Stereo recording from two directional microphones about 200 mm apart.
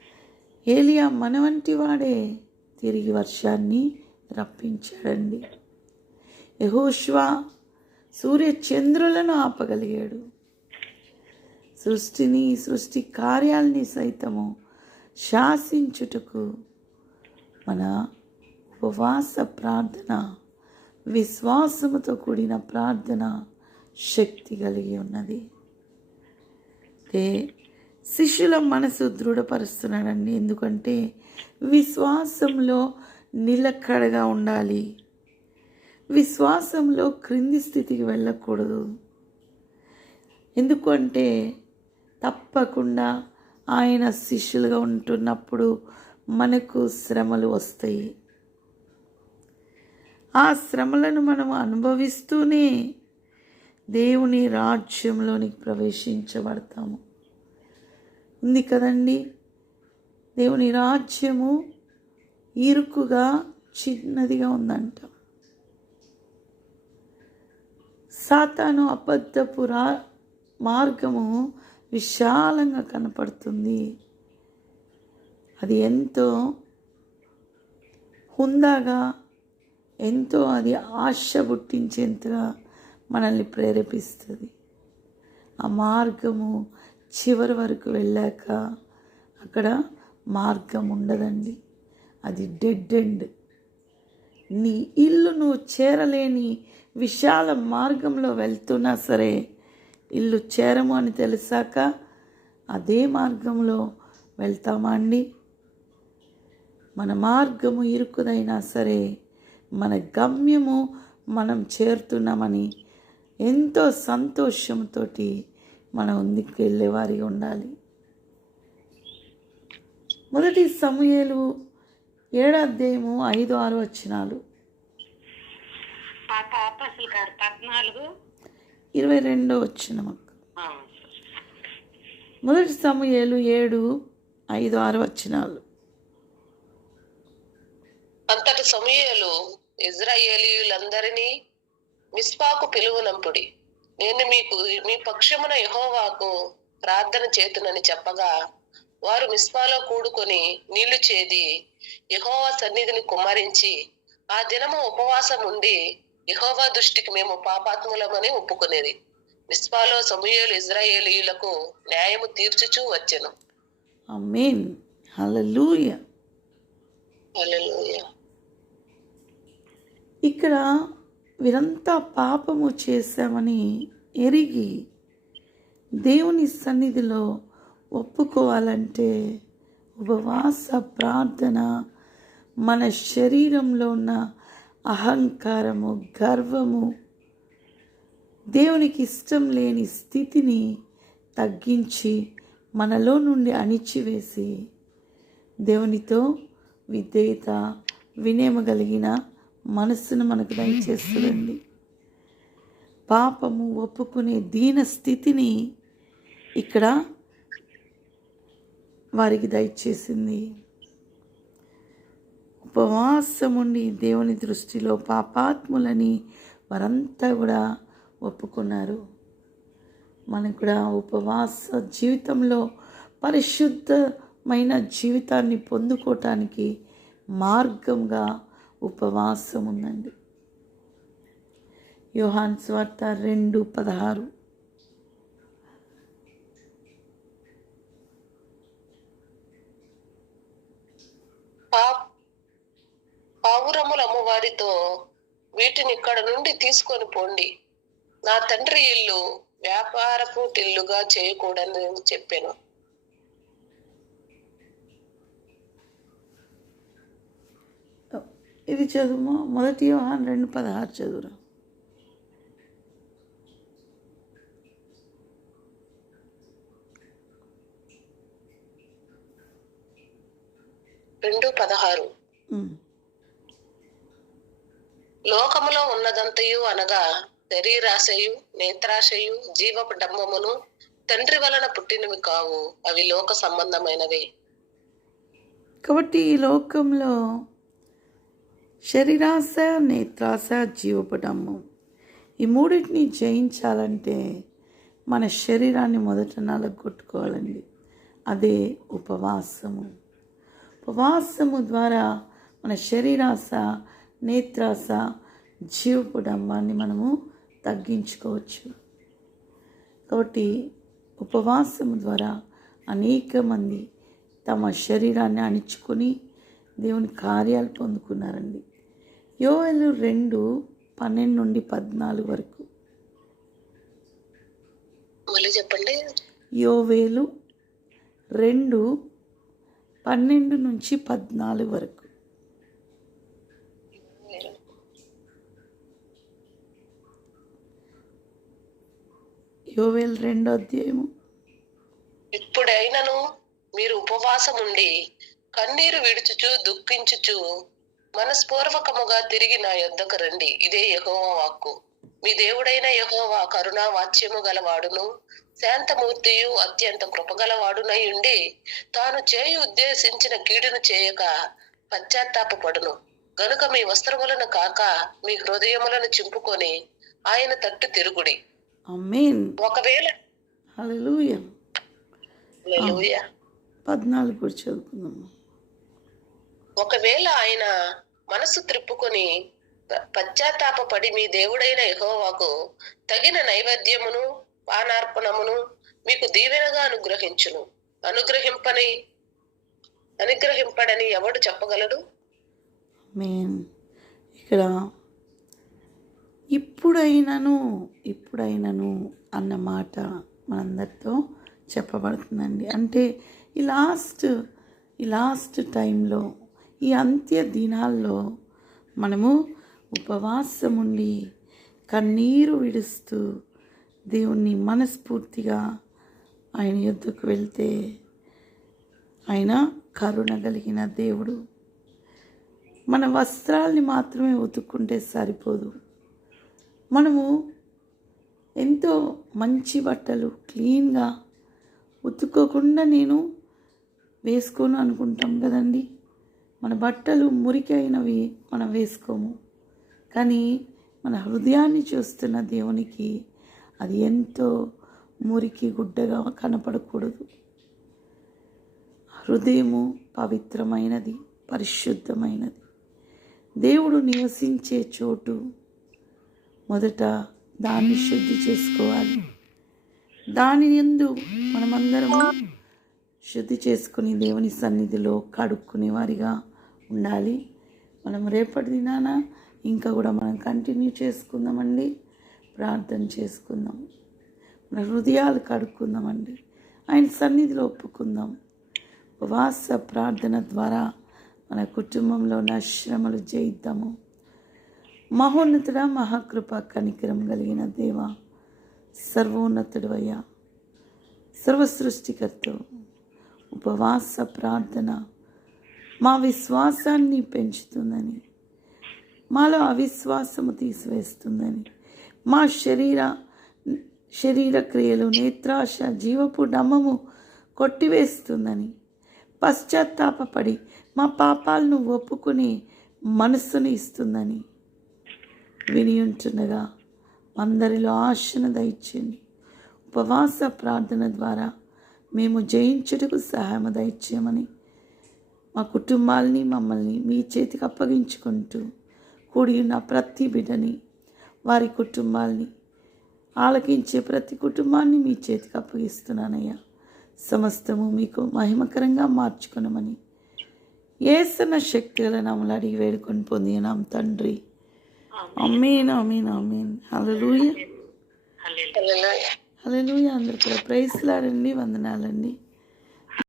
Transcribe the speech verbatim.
ఏలియా మన వంటి వాడే తిరిగి వర్షాన్ని రప్పించాడండి. యెహోషువ సూర్య చంద్రులను ఆపగలిగాడు. సృష్టిని సృష్టి కార్యాలని సైతము శాసించుటకు మన ఉపవాస ప్రార్థన, విశ్వాసముతో కూడిన ప్రార్థన శక్తి కలిగి ఉన్నది. ఏ శిష్యుల మనసు దృఢపరుస్తున్నాడండి. ఎందుకంటే విశ్వాసంలో నిలకడగా ఉండాలి, విశ్వాసంలో క్రింది స్థితికి వెళ్ళకూడదు. ఎందుకంటే తప్పకుండా ఆయన శిష్యులుగా ఉంటున్నప్పుడు మనకు శ్రమలు వస్తాయి. ఆ శ్రమలను మనం అనుభవిస్తూనే దేవుని రాజ్యంలోనికి ప్రవేశించబడతాము. ఉంది కదండి, దేవుని రాజ్యము ఇరుకుగా చిన్నదిగా ఉందంట. సాతాను అబద్ధపు రా మార్గము విశాలంగా కనపడుతుంది. అది ఎంతో హుందాగా, ఎంతో అది ఆశ పుట్టించేంతగా మనల్ని ప్రేరేపిస్తుంది. ఆ మార్గము చివరి వరకు వెళ్ళాక అక్కడ మార్గం ఉండదండి, అది డెడ్ ఎండ్. నీ ఇల్లు నువ్వు చేరలేని విశాల మార్గంలో వెళ్తున్నా సరే, ఇల్లు చేరము అని తెలిసాక అదే మార్గంలో వెళ్తామా అండి? మన మార్గము ఇరుకుదైనా సరే మన గమ్యము మనం చేరుతున్నామని ఎంతో సంతోషంతో మనం ముందుకు వెళ్ళేవారిగా ఉండాలి. మొదటి సమూయేలు ఏడో అధ్యాయము ఐదు ఆరు వచనాలు, ఇరవై రెండో వచనం. మొదటి సమూయేలు ఏడు ఐదు ఆరు వచనాలు. అంతటి సమూయేలు ఇశ్రాయేలీయులందరినీ మిస్పాకు పిలువనంపుడి, నేను మీకు మీ పక్షమున యెహోవాకు ప్రార్థన చేతునని చెప్పగా, వారు మిస్పాలో కూడుకొని నీళ్లు చేది యెహోవా సన్నిధిని కుమ్మరించి, ఆ దినము ఉపవాసం ఉండి యెహోవా దృష్టికి మేము పాపాత్ములమని ఒప్పుకునేది. మిస్పాలో సమూయేలు ఇశ్రాయేలీయులకు న్యాయము తీర్చుచూ వచ్చెను. ఆమేన్. హల్లెలూయా, హల్లెలూయా. ఇక్కడ వీరంతా పాపము చేశామని ఎరిగి దేవుని సన్నిధిలో ఒప్పుకోవాలంటే ఉపవాస ప్రార్థన మన శరీరంలో ఉన్న అహంకారము, గర్వము, దేవునికి ఇష్టం లేని స్థితిని తగ్గించి మనలో నుండి అణిచివేసి దేవునితో విధేయత, వినయము కలిగిన మనస్సును మనకు దయచేస్తుందండి. పాపము ఒప్పుకునే దీన స్థితిని ఇక్కడ వారికి దయచేసింది. ఉపవాసముండి దేవుని దృష్టిలో పాపాత్ములని వారంతా కూడా ఒప్పుకున్నారు. మనకు కూడా ఉపవాస జీవితంలో పరిశుద్ధమైన జీవితాన్ని పొందుకోవటానికి మార్గంగా ఉపవాసం ఉందండి. యోహాను సువార్త రెండు పదహారు. పావురముల అమ్మవారితో వీటిని ఇక్కడ నుండి తీసుకొని పోండి, నా తండ్రి ఇల్లు వ్యాపారపు ఇల్లుగా చేయకూడదని చెప్పాను. ఇది చదువు, మొదటి యోహాను రెండు పదహారు చదువురా. రెండు పదహారు. లోకములో ఉన్నదంతయు అనగా శరీరాశయు, నేత్రాశయు, జీవపు డంబమును తండ్రి వలన పుట్టినవి కావు, అవి లోక సంబంధమైనవి. కాబట్టి ఈ లోకంలో శరీరాశ, నేత్రాశ, జీవపటము ఈ మూడింటిని జయించాలంటే మన శరీరాన్ని మొదట నలగొట్టుకోవాలండి. అదే ఉపవాసము. ఉపవాసము ద్వారా మన శరీరాశ, నేత్రాశ, జీవపటమాన్ని మనము తగ్గించుకోవచ్చు. కాబట్టి ఉపవాసము ద్వారా అనేక మంది తమ శరీరాన్ని అణించుకొని దేవుని కార్యాలు పొందుకున్నారండి. యోవేలు రెండు పన్నెండు నుండి పద్నాలుగు వరకు. చెప్పండి. యోవేలు రెండు పన్నెండు నుంచి పద్నాలుగు వరకు. యోవేలు రెండో అధ్యాయము. ఇప్పుడైనను మీరు ఉపవాసం ఉండి కన్నీరు విడుచుచు దుఃఖించుచు మనస్పూర్వకముగా తిరిగి నా యొద్దకు రండి. ఇదే యెహోవా వాక్కు. మీ దేవుడైన యెహోవా కరుణా వాత్స్యము గలవాడును శాంతమూర్తియు అత్యంత కృపగలవాడునై ఉండి తాను చేయు ఉద్దేశించిన కీడును చేయక పశ్చాత్తాపపడును. గనుక మీ వస్త్రములను కాక మీ హృదయములను చింపుకొని ఆయన తట్టు తిరుగుడి. ఆమేన్. ఒకవేళ హల్లెలూయా హల్లెలూయా పద్నాలుగు కూడా చదువుకుందాము. ఒకవేళ ఆయన మనసు త్రిప్పుకొని పశ్చాత్తాపపడి మీ దేవుడైన యెహోవాకు తగిన నైవేద్యమును పానార్పణమును మీకు దీవెనగా అనుగ్రహించును. అనుగ్రహింపని అనుగ్రహింపడని ఎవడు చెప్పగలడు? ఆమేన్. ఇక్కడ ఇప్పుడైనను ఇప్పుడైనను అన్న మాట మనందరితో చెప్పబడుతుందండి. అంటే ఈ లాస్ట్ ఈ లాస్ట్ టైంలో, ఈ అంత్య దినాల్లో మనము ఉపవాసం ఉండి కన్నీరు విడుస్తూ దేవుణ్ణి మనస్ఫూర్తిగా ఆయన యొద్దకు వెళ్తే ఆయన కరుణ కలిగిన దేవుడు. మన వస్త్రాల్ని మాత్రమే ఉతుక్కుంటే సరిపోదు. మనము ఎంతో మంచి బట్టలు క్లీన్గా ఉతుక్కోకుండా నేను వేసుకోను అనుకుంటాం కదండి. మన బట్టలు మురికి అయినవి మనం వేసుకోము. కానీ మన హృదయాన్ని చూస్తున్న దేవునికి అది ఎంతో మురికి గుడ్డగా కనపడకూడదు. హృదయము పవిత్రమైనది, పరిశుద్ధమైనది. దేవుడు నివసించే చోటు. మొదట దాన్ని శుద్ధి చేసుకోవాలి. దాని యందు మనమందరము శుద్ధి చేసుకుని దేవుని సన్నిధిలో కడుక్కునే వారిగా ఉండాలి. మనం రేపటి దినాన ఇంకా కూడా మనం కంటిన్యూ చేసుకుందామండి. ప్రార్థన చేసుకుందాం, మన హృదయాలు కడుక్కుందామండి, ఆయన సన్నిధిలో ఒప్పుకుందాం. ఉపవాస ప్రార్థన ద్వారా మన కుటుంబంలో ఉన్న శ్రమలు జయిద్దాము. మహోన్నతుడ, మహాకృప కనికరం కలిగిన దేవ, సర్వోన్నతుడు అయ్యా, సర్వసృష్టికర్త, ఉపవాస ప్రార్థన మా విశ్వాసాన్ని పెంచుతుందని, మాలో అవిశ్వాసము తీసివేస్తుందని, మా శరీర శరీర క్రియలు, నేత్రాశ, జీవపు డమ్మము కొట్టివేస్తుందని, పశ్చాత్తాపపడి మా పాపాలను ఒప్పుకుని మనస్సును ఇస్తుందని విని ఉంటుండగా అందరిలో ఆశను దయచేయండి. ఉపవాస ప్రార్థన ద్వారా మేము జయించుటకు సహాయం దయచేయమని మా కుటుంబాలని, మమ్మల్ని మీ చేతికి అప్పగించుకుంటూ కూడి ఉన్న ప్రతి బిడ్డని, వారి కుటుంబాలని, ఆలకించే ప్రతి కుటుంబాన్ని మీ చేతికి అప్పగిస్తున్నానయ్యా. సమస్తము మీకు మహిమకరంగా మార్చుకునమని యేసన్న శక్తి గల నామములో అడిగి వేడుకొని పొందినాం తండ్రి. ఆమేన్, ఆమేన్, ఆమేన్. హల్లెలూయా, హల్లెలూయా. అందరూ కూడా ప్రైజ్ లాడండి. వందనాలండి.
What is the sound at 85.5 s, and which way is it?
Speech, 15° right (ahead or behind).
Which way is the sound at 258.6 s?
5° right (ahead or behind).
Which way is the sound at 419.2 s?
Centre (ahead or behind).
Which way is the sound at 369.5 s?
60° right (ahead or behind).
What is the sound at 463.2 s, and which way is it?
Speech, 15° right (ahead or behind).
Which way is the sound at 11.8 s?
15° right (ahead or behind).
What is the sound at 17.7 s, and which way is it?
Speech, 15° right (ahead or behind).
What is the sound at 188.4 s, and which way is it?
A woman's voice, 15° right (ahead or behind).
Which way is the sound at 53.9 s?
10° right (ahead or behind).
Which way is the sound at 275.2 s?
60° right (ahead or behind).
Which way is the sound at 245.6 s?
55° right (ahead or behind).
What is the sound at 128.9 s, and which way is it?
Speech, 5° right (ahead or behind).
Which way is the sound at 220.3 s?
15° right (ahead or behind).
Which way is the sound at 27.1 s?
5° right (ahead or behind).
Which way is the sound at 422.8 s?
10° right (ahead or behind).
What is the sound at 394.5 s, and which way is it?
Speech, centre (ahead or behind).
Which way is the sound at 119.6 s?
60° right (ahead or behind).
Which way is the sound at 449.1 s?
15° right (ahead or behind).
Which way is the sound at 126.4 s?
30° right (ahead or behind).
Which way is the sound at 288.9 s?
5° right (ahead or behind).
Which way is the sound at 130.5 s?
30° right (ahead or behind).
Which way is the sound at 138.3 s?
60° right (ahead or behind).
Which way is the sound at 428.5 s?
15° right (ahead or behind).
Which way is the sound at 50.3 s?
5° right (ahead or behind).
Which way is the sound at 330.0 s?
10° right (ahead or behind).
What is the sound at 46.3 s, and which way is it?
Speech, 15° right (ahead or behind).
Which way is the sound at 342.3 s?
55° right (ahead or behind).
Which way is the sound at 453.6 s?
10° right (ahead or behind).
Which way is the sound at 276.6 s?
60° right (ahead or behind).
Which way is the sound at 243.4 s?
60° right (ahead or behind).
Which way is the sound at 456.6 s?
10° right (ahead or behind).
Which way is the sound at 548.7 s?
60° right (ahead or behind).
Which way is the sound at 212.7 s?
10° right (ahead or behind).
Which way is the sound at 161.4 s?
60° right (ahead or behind).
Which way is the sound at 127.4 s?
30° right (ahead or behind).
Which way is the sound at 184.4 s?
15° right (ahead or behind).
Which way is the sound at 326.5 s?
15° right (ahead or behind).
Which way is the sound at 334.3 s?
60° right (ahead or behind).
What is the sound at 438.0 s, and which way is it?
A woman's voice, 10° right (ahead or behind).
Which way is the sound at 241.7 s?
60° right (ahead or behind).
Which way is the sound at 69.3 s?
15° right (ahead or behind).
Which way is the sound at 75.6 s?
10° right (ahead or behind).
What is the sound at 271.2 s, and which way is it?
Telephone, 60° right (ahead or behind).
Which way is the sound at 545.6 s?
10° left (ahead or behind).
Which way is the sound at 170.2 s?
10° right (ahead or behind).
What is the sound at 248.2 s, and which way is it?
A woman's voice, 60° right (ahead or behind).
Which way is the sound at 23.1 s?
15° right (ahead or behind).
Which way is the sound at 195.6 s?
15° right (ahead or behind).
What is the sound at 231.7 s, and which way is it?
Speech, 15° right (ahead or behind).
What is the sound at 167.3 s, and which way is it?
Speech, 60° right (ahead or behind).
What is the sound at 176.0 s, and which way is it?
A woman's voice, 10° right (ahead or behind).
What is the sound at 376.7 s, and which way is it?
A woman's voice, 60° right (ahead or behind).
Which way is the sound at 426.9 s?
15° right (ahead or behind).